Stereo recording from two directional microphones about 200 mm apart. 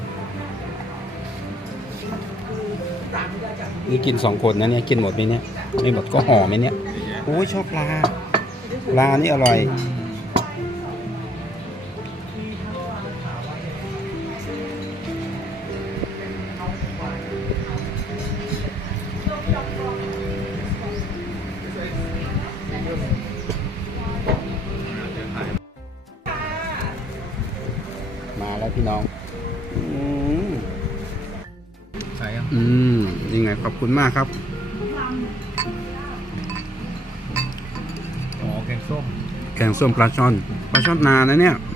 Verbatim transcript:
นี่กินสองคนนะเนี่ยกินหมดไหมเนี่ยไม่หมดก็ห่อไหมเนี่ยโอ้ยชอบปลาปลานี่อร่อยมาแล้วพี่น้องอืมยังไงขอบคุณมากครับอ๋อแกงส้มแกงส้มปลาช่อนปลาช่อนนานะเนี่ย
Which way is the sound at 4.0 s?
25° left (ahead or behind).